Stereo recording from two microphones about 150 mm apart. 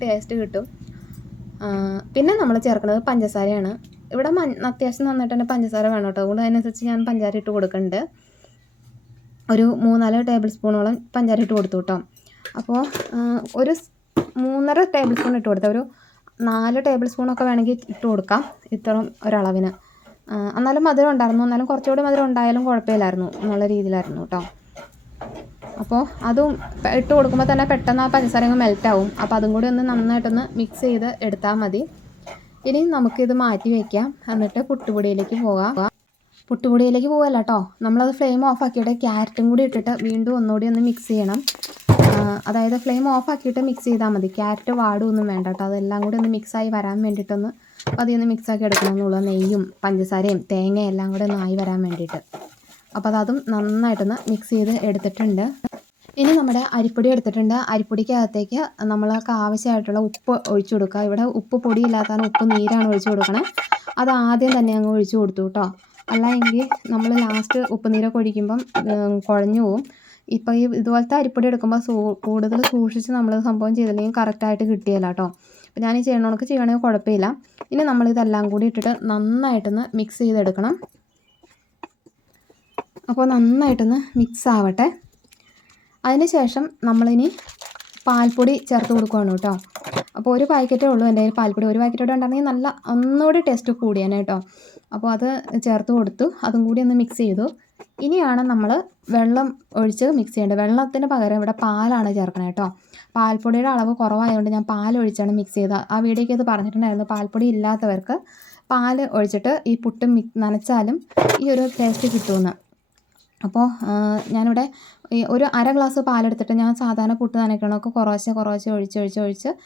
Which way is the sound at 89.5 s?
10° left (ahead or behind).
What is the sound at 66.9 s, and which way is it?
Speech, 30° left (ahead or behind).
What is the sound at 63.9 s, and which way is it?
A woman's voice, 25° left (ahead or behind).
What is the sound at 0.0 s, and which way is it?
A woman's voice, 20° left (ahead or behind).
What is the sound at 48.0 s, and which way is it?
A woman's voice, 25° left (ahead or behind).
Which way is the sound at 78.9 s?
35° left (ahead or behind).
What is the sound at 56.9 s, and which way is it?
A woman's voice, 30° left (ahead or behind).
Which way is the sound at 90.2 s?
35° left (ahead or behind).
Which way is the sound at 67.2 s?
15° left (ahead or behind).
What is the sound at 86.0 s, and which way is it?
Speech, 30° left (ahead or behind).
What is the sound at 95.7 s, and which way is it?
A woman's voice, 30° left (ahead or behind).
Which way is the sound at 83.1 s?
35° left (ahead or behind).